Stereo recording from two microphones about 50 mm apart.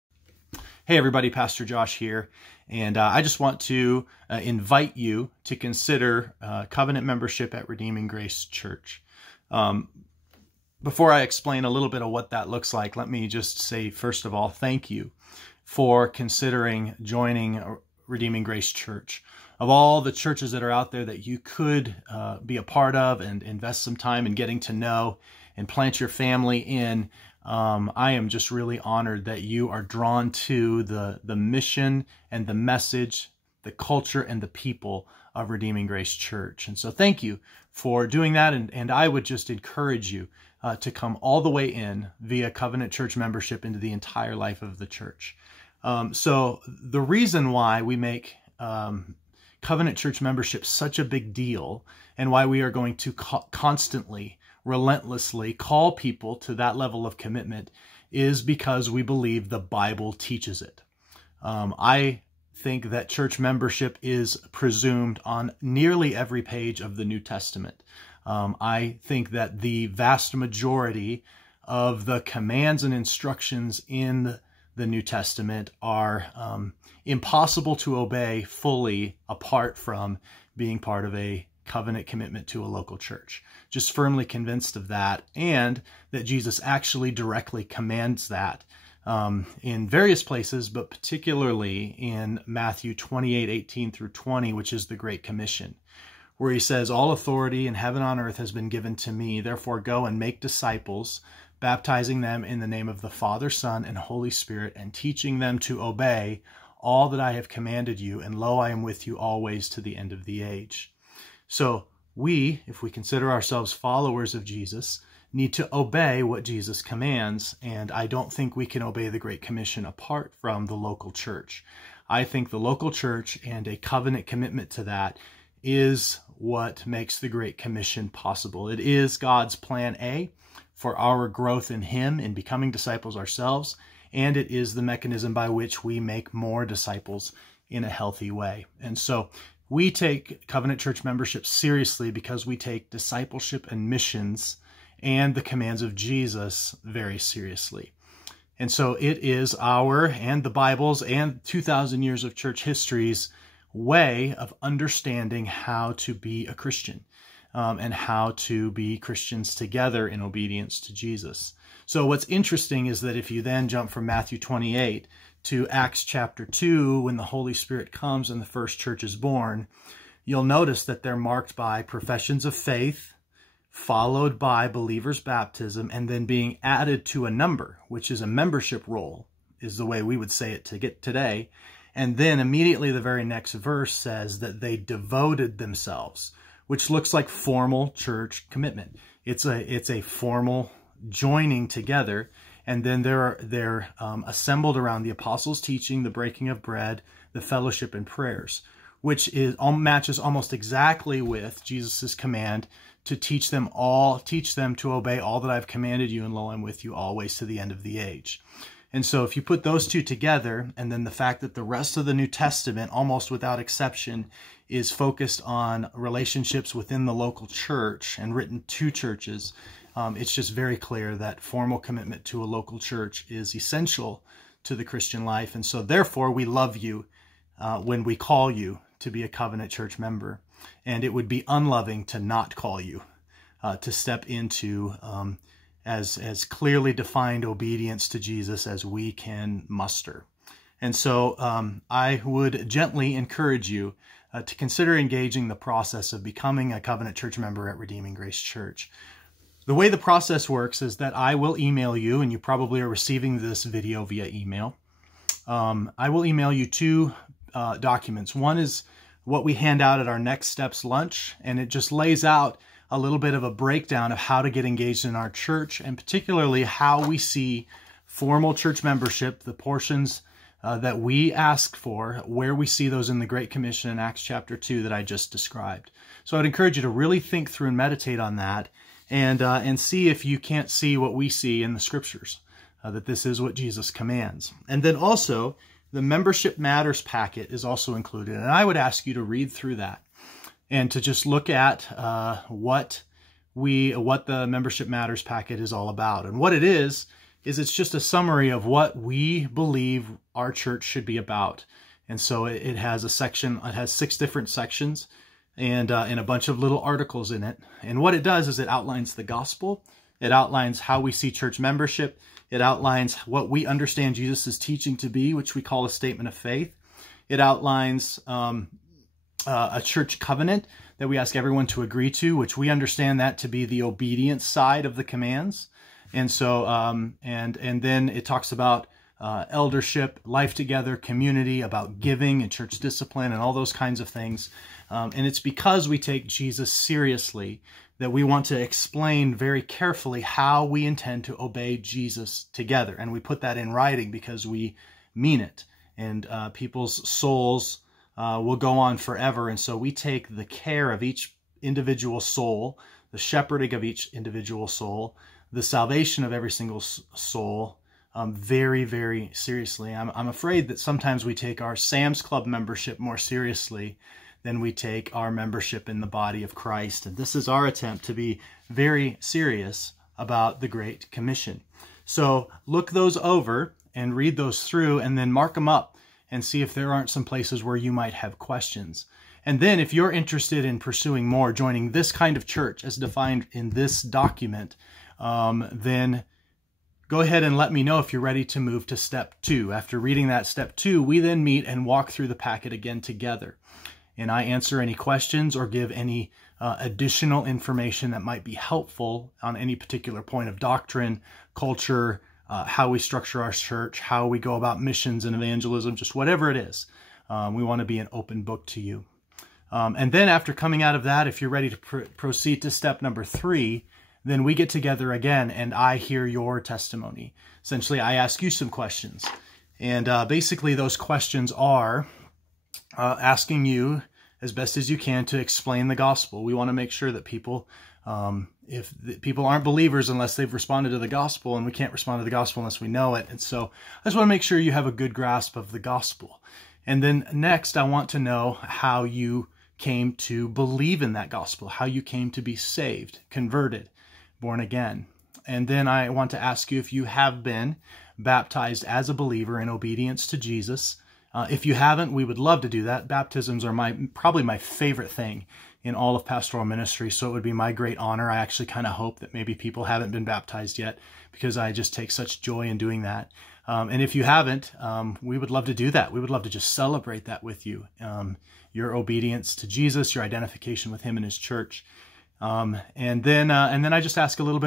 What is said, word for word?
Hey everybody, Pastor Josh here, and uh, I just want to uh, invite you to consider uh, covenant membership at Redeeming Grace Church. Um, before I explain a little bit of what that looks like, let me just say, first of all, thank you for considering joining Redeeming Grace Church. Of all the churches that are out there that you could uh, be a part of and invest some time in getting to know and plant your family in, Um, I am just really honored that you are drawn to the, the mission and the message, the culture and the people of Redeeming Grace Church. And so thank you for doing that. And, and I would just encourage you uh, to come all the way in via Covenant Church membership into the entire life of the church. Um, so the reason why we make um, Covenant Church membership such a big deal, and why we are going to co- constantly relentlessly call people to that level of commitment, is because we believe the Bible teaches it. Um, I think that church membership is presumed on nearly every page of the New Testament. Um, I think that the vast majority of the commands and instructions in the New Testament are um, impossible to obey fully apart from being part of a covenant commitment to a local church. Just firmly convinced of that, and that Jesus actually directly commands that um, in various places, but particularly in Matthew twenty-eight, eighteen through twenty, which is the Great Commission, where he says, "All authority in heaven and on earth has been given to me. Therefore go and make disciples, baptizing them in the name of the Father, Son, and Holy Spirit, and teaching them to obey all that I have commanded you. And lo, I am with you always to the end of the age." So we, if we consider ourselves followers of Jesus, need to obey what Jesus commands, and I don't think we can obey the Great Commission apart from the local church. I think the local church and a covenant commitment to that is what makes the Great Commission possible. It is God's plan A for our growth in Him, in becoming disciples ourselves, and it is the mechanism by which we make more disciples in a healthy way. And so we take Covenant Church membership seriously because we take discipleship and missions and the commands of Jesus very seriously. And so it is our, and the Bible's, and two thousand years of church history's way of understanding how to be a Christian um, and how to be Christians together in obedience to Jesus. So what's interesting is that if you then jump from Matthew twenty-eight to Acts chapter two, when the Holy Spirit comes and the first church is born, you'll notice that they're marked by professions of faith, followed by believers' baptism, and then being added to a number, which is a membership roll, is the way we would say it to get today. And then immediately the very next verse says that they devoted themselves, which looks like formal church commitment. It's a, it's a formal joining together. And then they're, they're um, assembled around the apostles' teaching, the breaking of bread, the fellowship, and prayers, which is matches almost exactly with Jesus' command to teach them all, teach them to obey all that I've commanded you, and lo, I'm with you always to the end of the age. And so if you put those two together, and then the fact that the rest of the New Testament, almost without exception, is focused on relationships within the local church and written to churches, Um, it's just very clear that formal commitment to a local church is essential to the Christian life. And so therefore we love you uh, when we call you to be a Covenant Church member. And it would be unloving to not call you uh, to step into um, as, as clearly defined obedience to Jesus as we can muster. And so um, I would gently encourage you uh, to consider engaging the process of becoming a Covenant Church member at Redeeming Grace Church. The way the process works is that I will email you, and you probably are receiving this video via email. Um, I will email you two uh, documents. One is what we hand out at our Next Steps lunch, and it just lays out a little bit of a breakdown of how to get engaged in our church, and particularly how we see formal church membership, the portions uh, that we ask for, where we see those in the Great Commission in Acts chapter two that I just described. So I'd encourage you to really think through and meditate on that, and, uh, and see if you can't see what we see in the Scriptures, uh, that this is what Jesus commands. And then also, the Membership Matters packet is also included, and I would ask you to read through that and to just look at uh, what we, what the Membership Matters packet is all about. And what it is, is it's just a summary of what we believe our church should be about. And so it, it has a section, it has six different sections, and, uh, and a bunch of little articles in it. And what it does is it outlines the gospel, it outlines how we see church membership, it outlines what we understand Jesus' teaching to be, which we call a statement of faith. It outlines um, uh, a church covenant that we ask everyone to agree to, which we understand that to be the obedience side of the commands. And so, um, and, and then it talks about uh, eldership, life together, community, about giving and church discipline and all those kinds of things. Um, and it's because we take Jesus seriously that we want to explain very carefully how we intend to obey Jesus together. And we put that in writing because we mean it. And uh, people's souls uh, will go on forever. And so we take the care of each individual soul, the shepherding of each individual soul, the salvation of every single soul, um, very, very seriously. I'm, I'm afraid that sometimes we take our Sam's Club membership more seriously than we take our membership in the body of Christ. And this is our attempt to be very serious about the Great Commission. So look those over and read those through, and then mark them up and see if there aren't some places where you might have questions. And then if you're interested in pursuing more, joining this kind of church as defined in this document, um, then go ahead and let me know if you're ready to move to step two. After reading that step two, we then meet and walk through the packet again together. And I answer any questions or give any uh, additional information that might be helpful on any particular point of doctrine, culture, uh, how we structure our church, how we go about missions and evangelism, just whatever it is. Um, we want to be an open book to you. Um, and then after coming out of that, if you're ready to pr proceed to step number three, then we get together again and I hear your testimony. Essentially, I ask you some questions. And uh, basically those questions are uh, asking you as best as you can to explain the gospel. We want to make sure that people, um, if the, people aren't believers unless they've responded to the gospel, and we can't respond to the gospel unless we know it. And so I just want to make sure you have a good grasp of the gospel. And then next, I want to know how you came to believe in that gospel, how you came to be saved, converted, born again. And then I want to ask you if you have been baptized as a believer in obedience to Jesus. Uh, if you haven't, we would love to do that. Baptisms are my probably my favorite thing in all of pastoral ministry, so it would be my great honor. I actually kind of hope that maybe people haven't been baptized yet, because I just take such joy in doing that. Um, and if you haven't, um, we would love to do that. We would love to just celebrate that with you. Um, your obedience to Jesus, your identification with him and his church. Um, and then uh, and then I just ask a little bit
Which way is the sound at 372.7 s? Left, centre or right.
Left.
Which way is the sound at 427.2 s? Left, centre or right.
Left.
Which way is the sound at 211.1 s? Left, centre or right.
Centre.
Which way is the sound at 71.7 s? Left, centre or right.
Left.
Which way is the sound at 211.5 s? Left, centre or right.
Centre.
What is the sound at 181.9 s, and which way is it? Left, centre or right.
Speech, centre.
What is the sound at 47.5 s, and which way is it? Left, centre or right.
Speech, left.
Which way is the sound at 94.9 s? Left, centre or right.
Left.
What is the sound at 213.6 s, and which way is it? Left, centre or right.
Speech, left.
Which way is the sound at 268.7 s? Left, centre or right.
Left.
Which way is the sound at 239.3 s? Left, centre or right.
Centre.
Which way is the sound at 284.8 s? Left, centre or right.
Centre.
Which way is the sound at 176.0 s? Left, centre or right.
Left.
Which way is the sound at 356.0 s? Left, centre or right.
Left.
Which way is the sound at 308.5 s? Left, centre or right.
Left.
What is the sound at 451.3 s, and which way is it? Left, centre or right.
Speech, left.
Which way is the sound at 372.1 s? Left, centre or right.
Left.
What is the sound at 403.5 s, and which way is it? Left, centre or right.
Speech, left.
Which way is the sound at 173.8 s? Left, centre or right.
Left.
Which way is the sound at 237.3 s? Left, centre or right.
Left.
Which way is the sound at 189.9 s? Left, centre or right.
Left.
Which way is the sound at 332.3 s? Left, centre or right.
Left.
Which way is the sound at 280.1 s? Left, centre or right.
Centre.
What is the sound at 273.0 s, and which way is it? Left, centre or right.
Speech, left.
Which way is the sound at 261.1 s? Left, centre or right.
Left.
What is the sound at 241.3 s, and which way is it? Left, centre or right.
Speech, centre.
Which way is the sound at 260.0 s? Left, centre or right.
Centre.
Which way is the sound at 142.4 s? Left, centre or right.
Left.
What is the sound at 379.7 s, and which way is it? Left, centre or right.
Speech, left.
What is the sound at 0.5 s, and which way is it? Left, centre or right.
Speech, left.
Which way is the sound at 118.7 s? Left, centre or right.
Left.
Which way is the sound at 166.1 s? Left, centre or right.
Left.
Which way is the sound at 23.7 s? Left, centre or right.
Left.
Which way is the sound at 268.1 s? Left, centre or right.
Left.